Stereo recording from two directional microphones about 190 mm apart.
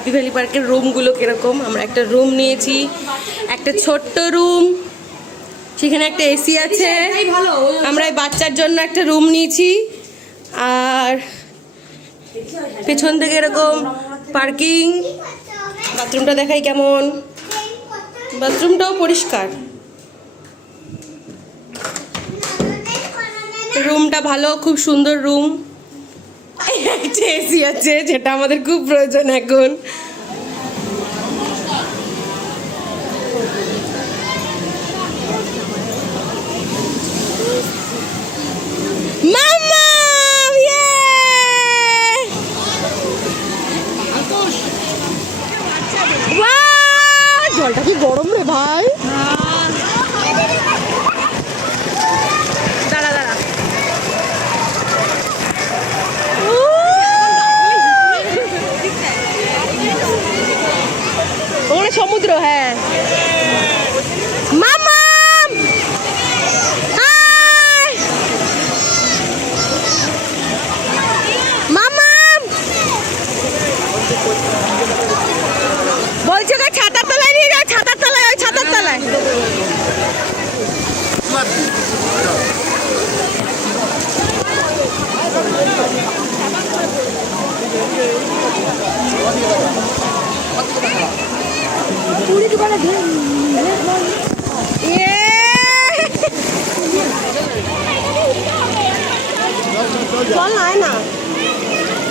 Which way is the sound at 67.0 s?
15° right (ahead or behind).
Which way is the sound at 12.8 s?
Centre (ahead or behind).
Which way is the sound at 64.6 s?
10° right (ahead or behind).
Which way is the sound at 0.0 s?
5° right (ahead or behind).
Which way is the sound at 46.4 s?
10° left (ahead or behind).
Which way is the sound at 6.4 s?
15° right (ahead or behind).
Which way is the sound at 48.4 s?
30° right (ahead or behind).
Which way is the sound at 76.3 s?
10° right (ahead or behind).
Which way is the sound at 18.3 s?
Centre (ahead or behind).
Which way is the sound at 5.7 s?
5° left (ahead or behind).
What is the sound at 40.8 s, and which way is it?
Baby cry, 5° right (ahead or behind).